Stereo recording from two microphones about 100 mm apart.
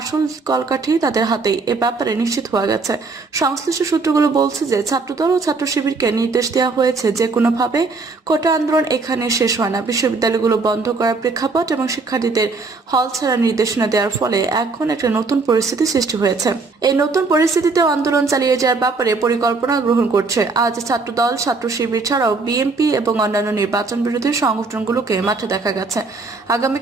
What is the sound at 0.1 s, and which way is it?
A woman's voice, 40° right (ahead or behind).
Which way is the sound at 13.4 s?
35° right (ahead or behind).